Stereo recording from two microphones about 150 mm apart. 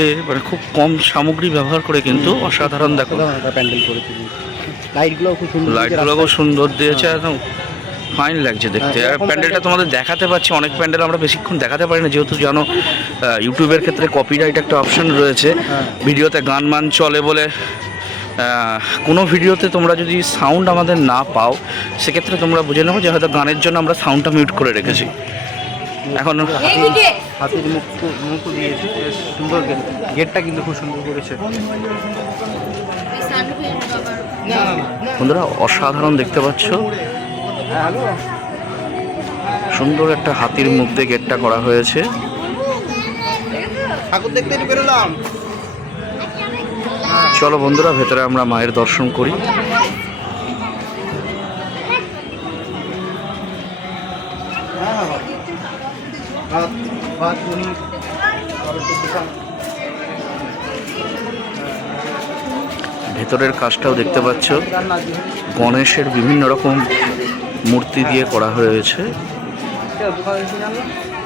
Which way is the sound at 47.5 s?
15° right (ahead or behind).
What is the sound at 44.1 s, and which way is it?
Speech, 60° right (ahead or behind).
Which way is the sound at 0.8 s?
20° right (ahead or behind).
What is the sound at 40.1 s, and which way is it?
Speech, 10° right (ahead or behind).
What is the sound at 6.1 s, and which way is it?
Speech, 20° right (ahead or behind).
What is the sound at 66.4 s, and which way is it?
Speech, 5° right (ahead or behind).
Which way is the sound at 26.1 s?
20° right (ahead or behind).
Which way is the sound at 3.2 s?
45° left (ahead or behind).